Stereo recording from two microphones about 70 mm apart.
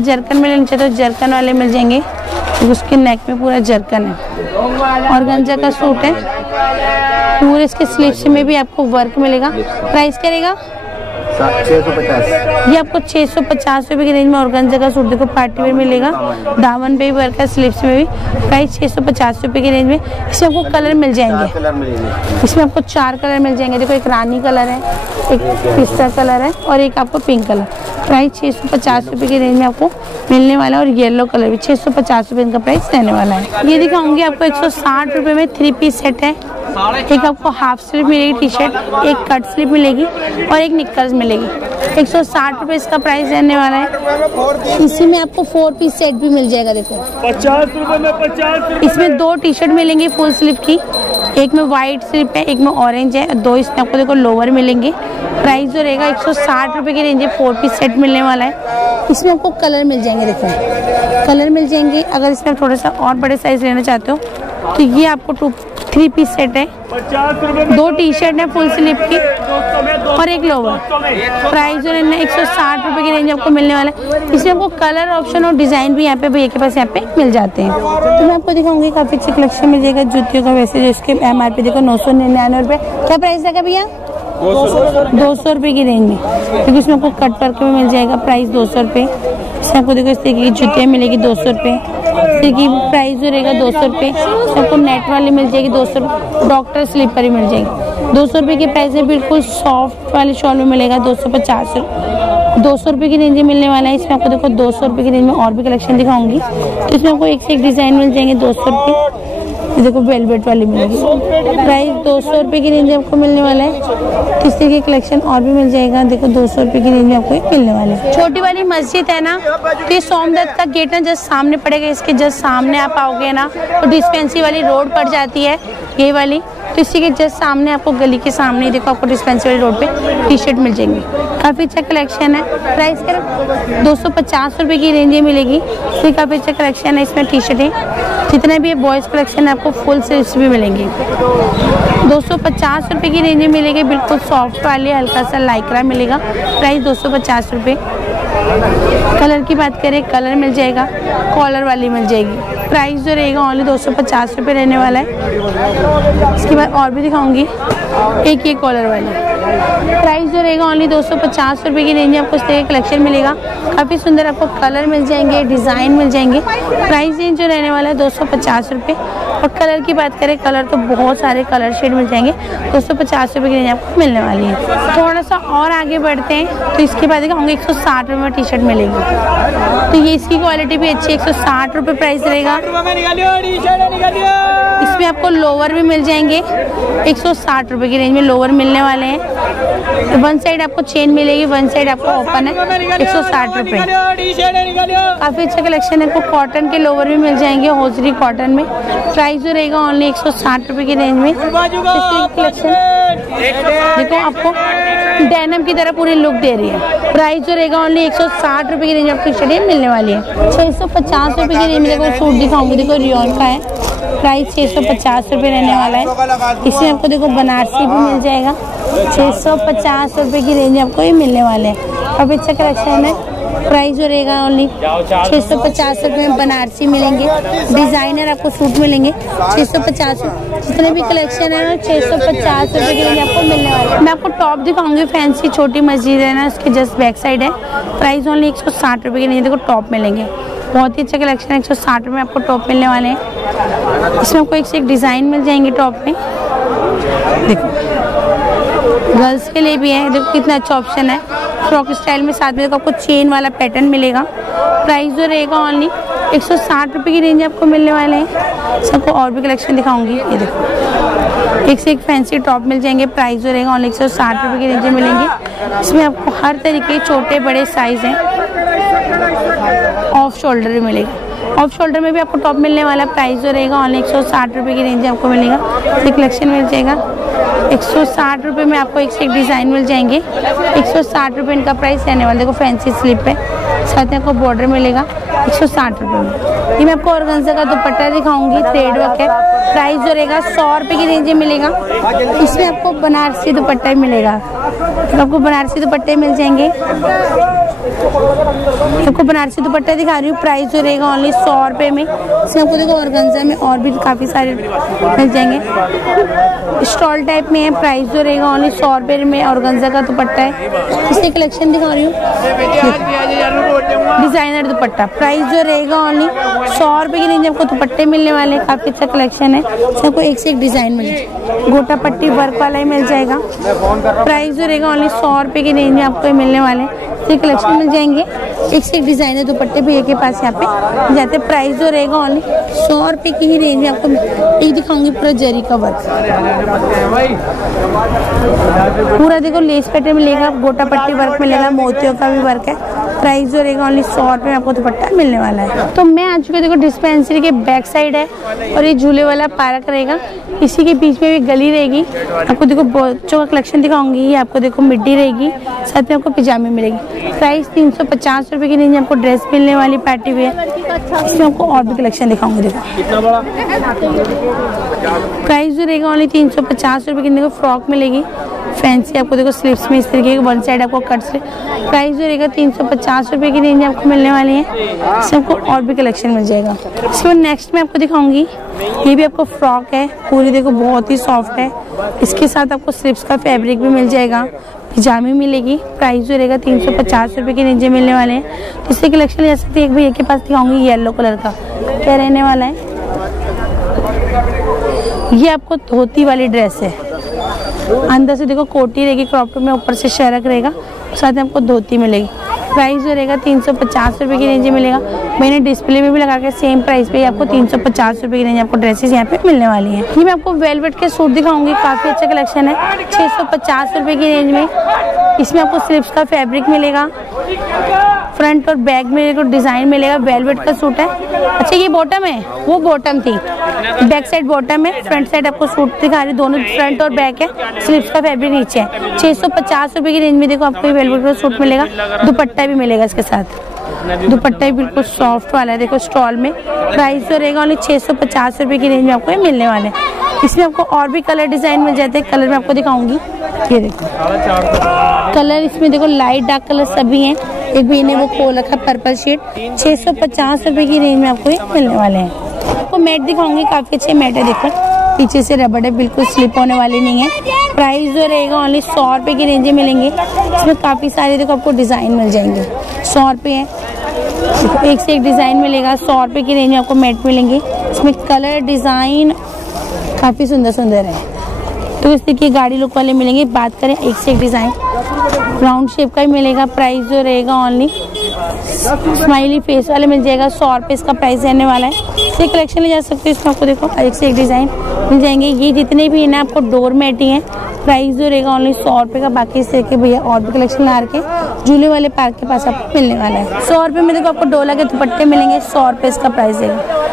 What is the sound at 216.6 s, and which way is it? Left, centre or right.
Speech, left.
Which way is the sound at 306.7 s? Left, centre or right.
Left.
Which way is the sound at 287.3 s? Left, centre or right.
Centre.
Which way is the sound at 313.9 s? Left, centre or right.
Left.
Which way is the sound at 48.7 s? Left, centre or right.
Centre.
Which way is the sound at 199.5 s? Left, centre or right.
Centre.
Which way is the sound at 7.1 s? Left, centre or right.
Left.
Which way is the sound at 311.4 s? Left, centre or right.
Left.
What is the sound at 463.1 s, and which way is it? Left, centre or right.
Speech, left.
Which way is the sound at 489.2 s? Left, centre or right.
Left.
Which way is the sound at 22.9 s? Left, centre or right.
Centre.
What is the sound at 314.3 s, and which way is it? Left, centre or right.
Speech, centre.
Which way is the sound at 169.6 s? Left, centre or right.
Centre.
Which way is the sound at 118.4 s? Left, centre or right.
Centre.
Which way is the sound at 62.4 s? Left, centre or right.
Left.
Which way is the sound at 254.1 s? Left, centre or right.
Centre.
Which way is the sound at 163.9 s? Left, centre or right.
Centre.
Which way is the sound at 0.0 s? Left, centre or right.
Centre.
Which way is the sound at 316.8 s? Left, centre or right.
Centre.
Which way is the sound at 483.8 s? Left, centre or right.
Left.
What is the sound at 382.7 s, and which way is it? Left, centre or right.
A woman's voice, centre.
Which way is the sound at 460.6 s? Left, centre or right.
Left.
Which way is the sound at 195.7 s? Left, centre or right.
Centre.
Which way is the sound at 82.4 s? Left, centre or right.
Left.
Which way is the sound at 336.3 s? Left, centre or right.
Left.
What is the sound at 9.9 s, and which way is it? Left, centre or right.
A woman's voice, centre.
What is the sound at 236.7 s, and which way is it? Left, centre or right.
A woman's voice, centre.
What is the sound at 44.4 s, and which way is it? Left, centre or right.
A woman's voice, left.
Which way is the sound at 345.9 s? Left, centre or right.
Centre.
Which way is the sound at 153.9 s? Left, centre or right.
Centre.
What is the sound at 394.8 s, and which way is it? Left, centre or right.
Chatter, centre.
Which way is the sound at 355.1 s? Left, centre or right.
Centre.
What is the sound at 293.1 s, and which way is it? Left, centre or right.
A woman's voice, left.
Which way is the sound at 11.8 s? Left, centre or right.
Left.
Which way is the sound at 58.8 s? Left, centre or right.
Left.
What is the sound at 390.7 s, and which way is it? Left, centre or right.
A woman's voice, centre.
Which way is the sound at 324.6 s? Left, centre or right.
Centre.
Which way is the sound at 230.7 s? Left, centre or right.
Left.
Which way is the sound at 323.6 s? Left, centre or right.
Centre.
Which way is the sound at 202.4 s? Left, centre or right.
Left.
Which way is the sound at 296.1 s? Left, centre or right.
Left.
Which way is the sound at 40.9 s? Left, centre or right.
Centre.